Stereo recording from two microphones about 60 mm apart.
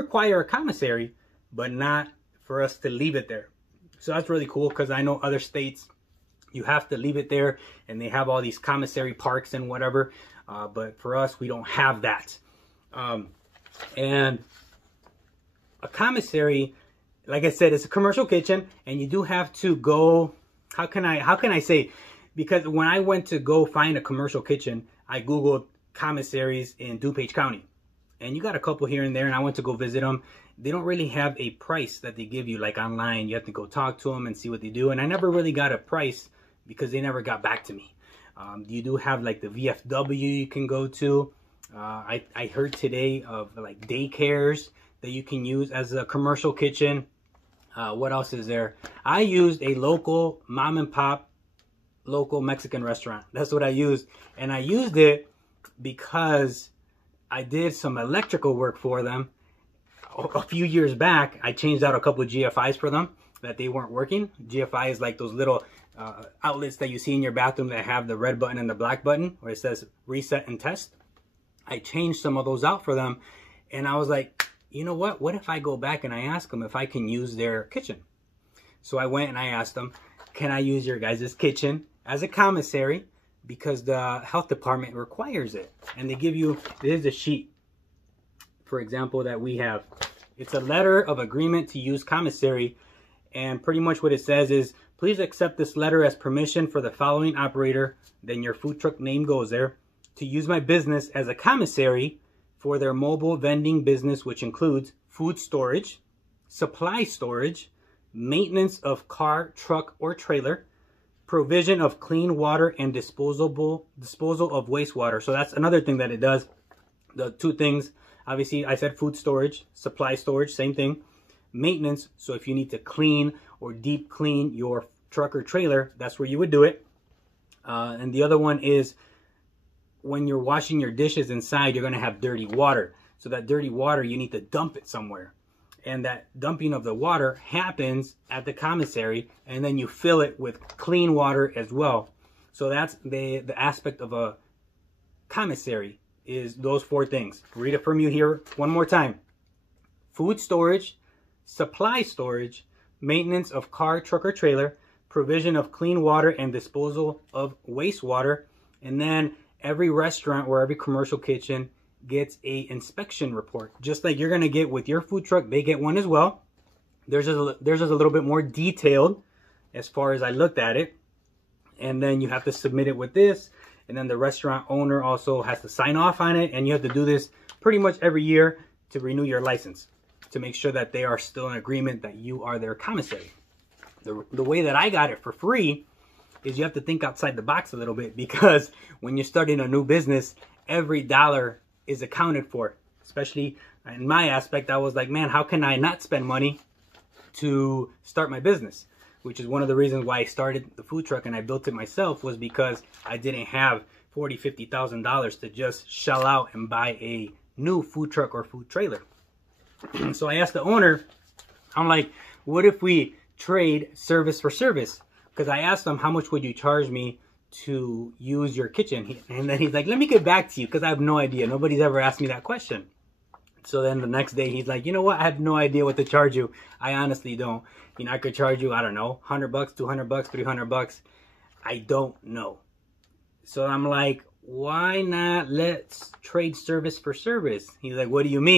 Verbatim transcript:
require a commissary, but not for us to leave it there. So that's really cool, because I know other states you have to leave it there and they have all these commissary parks and whatever. Uh, but for us, we don't have that. Um, and a commissary, like I said, it's a commercial kitchen, and you do have to go, how can I, how can I say, because when I went to go find a commercial kitchen, I Googled commissaries in DuPage County, and you got a couple here and there, and I went to go visit them. They don't really have a price that they give you like online. You have to go talk to them and see what they do. And I never really got a price because they never got back to me. Um, you do have like the V F W you can go to. Uh, I, I heard today of like daycares that you can use as a commercial kitchen. Uh, what else is there? I used a local mom and pop local Mexican restaurant. That's what I used. And I used it because I did some electrical work for them. A few years back, I changed out a couple of G F Is for them that they weren't working. G F I is like those little uh, outlets that you see in your bathroom that have the red button and the black button where it says reset and test. I changed some of those out for them, and I was like, you know what? What if I go back and I ask them if I can use their kitchen? So I went and I asked them, can I use your guys' kitchen as a commissary? Because the health department requires it. And they give you, there's a sheet, for example, that we have. It's a letter of agreement to use commissary. And pretty much what it says is, please accept this letter as permission for the following operator, then your food truck name goes there, to use my business as a commissary for their mobile vending business, which includes food storage, supply storage, maintenance of car, truck, or trailer, provision of clean water, and disposable disposal of wastewater. So that's another thing that it does. The two things, obviously I said food storage, supply storage, same thing. Maintenance, so if you need to clean or deep clean your truck or trailer, that's where you would do it. Uh, and the other one is when you're washing your dishes inside, you're going to have dirty water. So that dirty water, you need to dump it somewhere. And that dumping of the water happens at the commissary, and then you fill it with clean water as well. So that's the, the aspect of a commissary, is those four things. Read it from you here one more time. Food storage, supply storage, maintenance of car, truck, or trailer, provision of clean water, and disposal of wastewater. And then every restaurant or every commercial kitchen gets a inspection report, just like you're going to get with your food truck. They get one as well. There's a, there's just a little bit more detailed as far as I looked at it. And then you have to submit it with this. And then the restaurant owner also has to sign off on it. And you have to do this pretty much every year to renew your license, to make sure that they are still in agreement that you are their commissary. The, the way that I got it for free is you have to think outside the box a little bit, because when you're starting a new business, every dollar is accounted for. Especially in my aspect, I was like, man, how can I not spend money to start my business? Which is one of the reasons why I started the food truck and I built it myself, was because I didn't have forty thousand, fifty thousand dollars to just shell out and buy a new food truck or food trailer. So I asked the owner, I'm like, what if we trade service for service? Because I asked him, how much would you charge me to use your kitchen? And then he's like, let me get back to you, because I have no idea. Nobody's ever asked me that question. So then the next day he's like, you know what? I have no idea what to charge you. I honestly don't. You know, I could charge you, I don't know, one hundred bucks, two hundred bucks, three hundred bucks. I don't know. So I'm like, why not let's trade service for service? He's like, what do you mean?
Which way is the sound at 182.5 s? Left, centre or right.
Left.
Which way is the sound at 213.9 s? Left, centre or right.
Left.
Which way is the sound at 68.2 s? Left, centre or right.
Centre.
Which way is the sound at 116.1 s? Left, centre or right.
Left.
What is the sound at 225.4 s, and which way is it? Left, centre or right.
Speech, left.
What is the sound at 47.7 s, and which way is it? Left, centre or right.
Speech, left.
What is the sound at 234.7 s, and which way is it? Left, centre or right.
Speech, centre.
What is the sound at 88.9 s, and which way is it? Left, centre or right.
Speech, centre.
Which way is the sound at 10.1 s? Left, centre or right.
Left.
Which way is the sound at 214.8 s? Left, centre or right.
Left.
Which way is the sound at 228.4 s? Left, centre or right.
Left.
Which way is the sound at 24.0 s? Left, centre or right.
Left.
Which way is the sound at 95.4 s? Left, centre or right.
Left.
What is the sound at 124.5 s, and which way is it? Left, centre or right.
Speech, left.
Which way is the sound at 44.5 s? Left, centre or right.
Left.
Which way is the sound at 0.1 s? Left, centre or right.
Left.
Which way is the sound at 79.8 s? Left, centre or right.
Left.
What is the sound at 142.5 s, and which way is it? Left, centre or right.
Speech, left.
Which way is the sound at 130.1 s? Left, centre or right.
Left.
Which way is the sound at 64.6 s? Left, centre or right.
Centre.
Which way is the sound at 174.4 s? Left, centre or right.
Left.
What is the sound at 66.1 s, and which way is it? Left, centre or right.
Speech, left.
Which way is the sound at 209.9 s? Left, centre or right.
Left.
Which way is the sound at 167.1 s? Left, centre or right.
Left.